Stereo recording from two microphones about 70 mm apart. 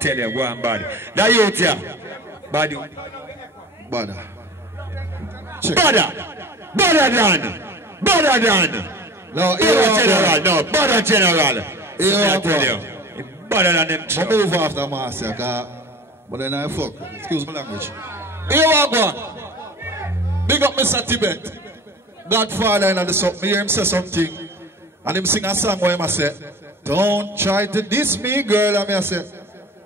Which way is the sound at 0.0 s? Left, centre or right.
Right.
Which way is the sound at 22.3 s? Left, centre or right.
Right.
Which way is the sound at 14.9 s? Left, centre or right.
Right.